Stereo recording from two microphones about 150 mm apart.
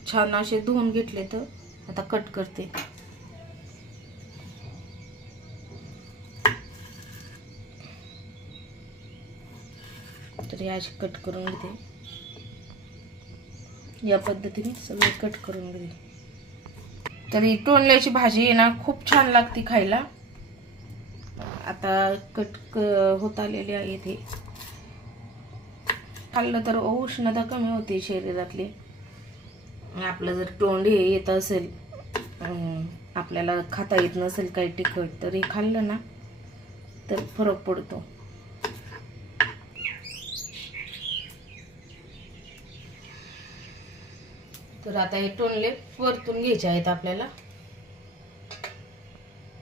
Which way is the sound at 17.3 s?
30° right (ahead or behind).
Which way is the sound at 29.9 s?
30° right (ahead or behind).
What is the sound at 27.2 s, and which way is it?
Speech, 35° right (ahead or behind).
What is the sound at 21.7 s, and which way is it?
Speech, 20° right (ahead or behind).